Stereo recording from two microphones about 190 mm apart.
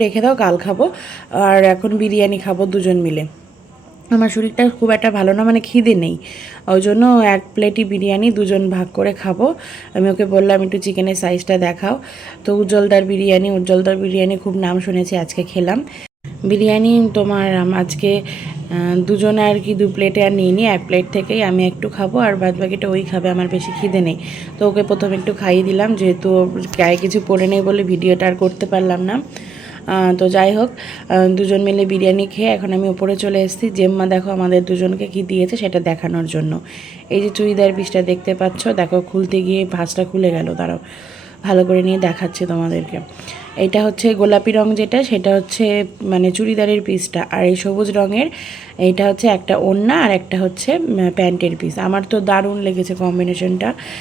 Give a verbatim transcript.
রেখে দাও, কাল খাবো। আর এখন বিরিয়ানি খাবো দুজন মিলে। আমার শরীরটা খুব একটা ভালো না, মানে খিদে নেই, ওই জন্য এক প্লেটই বিরিয়ানি দুজন ভাগ করে খাবো। আমি ওকে বললাম একটু চিকেনের সাইজটা দেখাও। তো উজ্জ্বলদার বিরিয়ানি উজ্জ্বলদার বিরিয়ানি খুব নাম শুনেছি, আজকে খেলাম বিরিয়ানি। তোমার আজকে দুজনে আর কি দু প্লেটে আর নিয়ে নিই, এক প্লেট থেকেই আমি একটু খাবো আর বাদ বাকিটা ওই খাবে, আমার বেশি খিদে নেই। তো ওকে প্রথমে একটু খাইয়ে দিলাম, যেহেতু গায়ে কিছু পড়ে নেই বলে ভিডিওটা আর করতে পারলাম না। তো যাই হোক, দুজন মিলে বিরিয়ানি খেয়ে এখন আমি ওপরে চলে এসেছি। জেম্মা দেখো আমাদের দুজনকে কি দিয়েছে সেটা দেখানোর জন্য। এই যে চুড়িদার পিসটা দেখতে পাচ্ছ, দেখো খুলতে গিয়ে ভাঁজটা খুলে গেল, তারাও ভালো করে নিয়ে দেখাচ্ছে তোমাদেরকে। এইটা হচ্ছে গোলাপি রং যেটা, সেটা হচ্ছে মানে চুড়িদারের পিসটা, আর এই সবুজ রঙের এইটা হচ্ছে একটা ওড়না আর একটা হচ্ছে প্যান্টের পিস। আমার তো দারুণ লেগেছে কম্বিনেশনটা।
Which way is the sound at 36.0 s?
Centre (ahead or behind).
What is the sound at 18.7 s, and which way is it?
Speech, 5° right (ahead or behind).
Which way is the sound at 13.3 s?
5° left (ahead or behind).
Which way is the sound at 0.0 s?
Centre (ahead or behind).